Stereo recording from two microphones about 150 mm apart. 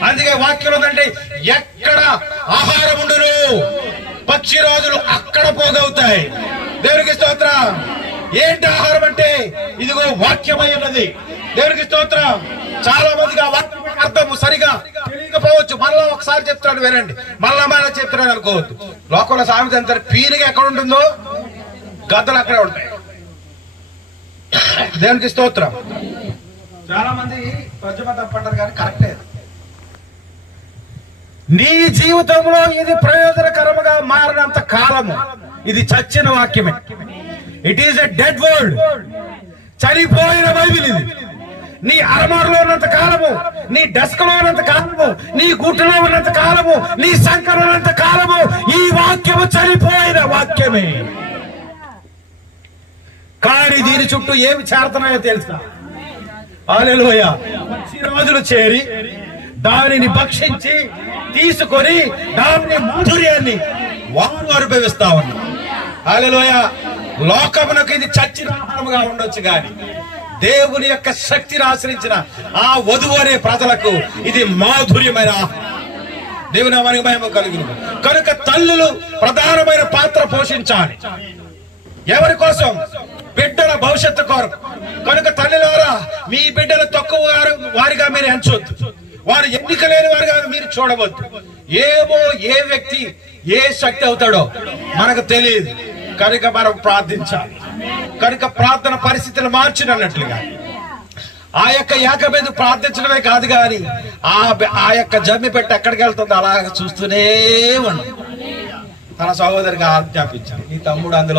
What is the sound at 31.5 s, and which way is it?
Speech, 20° right (ahead or behind).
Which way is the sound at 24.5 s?
30° right (ahead or behind).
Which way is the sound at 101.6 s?
30° right (ahead or behind).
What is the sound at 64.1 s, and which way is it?
A man's voice, 25° right (ahead or behind).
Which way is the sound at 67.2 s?
25° right (ahead or behind).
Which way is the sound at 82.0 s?
25° right (ahead or behind).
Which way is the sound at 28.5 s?
30° right (ahead or behind).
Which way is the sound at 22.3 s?
30° right (ahead or behind).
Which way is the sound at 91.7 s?
25° right (ahead or behind).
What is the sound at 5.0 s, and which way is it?
A man's voice, 30° right (ahead or behind).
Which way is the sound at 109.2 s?
30° right (ahead or behind).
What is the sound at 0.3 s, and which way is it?
A man's voice, 25° right (ahead or behind).